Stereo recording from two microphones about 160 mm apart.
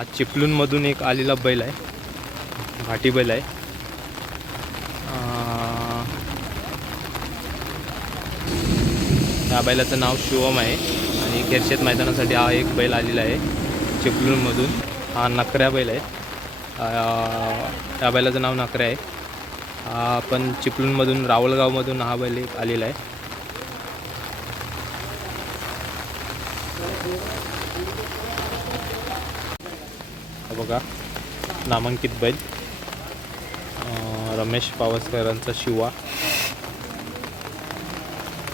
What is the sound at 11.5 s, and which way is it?
Speech, 5° right (ahead or behind).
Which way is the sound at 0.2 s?
5° right (ahead or behind).